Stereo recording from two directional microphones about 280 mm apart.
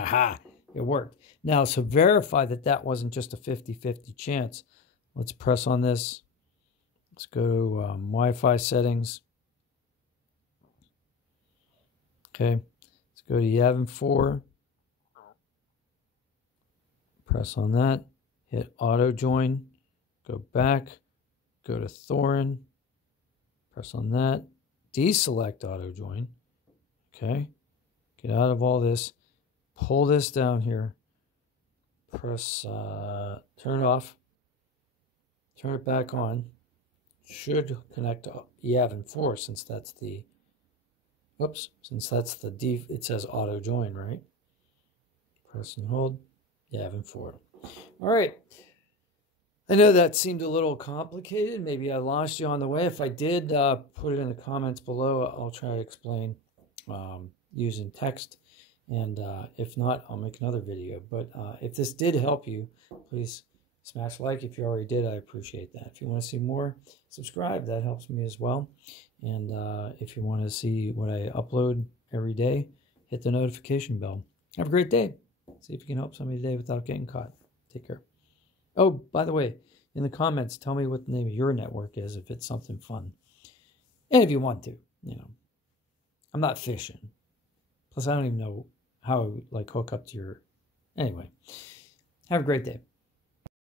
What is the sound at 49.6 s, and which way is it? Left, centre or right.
Speech, left.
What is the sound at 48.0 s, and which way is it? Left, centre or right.
Speech, centre.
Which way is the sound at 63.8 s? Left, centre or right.
Centre.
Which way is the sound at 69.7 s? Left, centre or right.
Left.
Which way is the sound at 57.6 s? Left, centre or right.
Centre.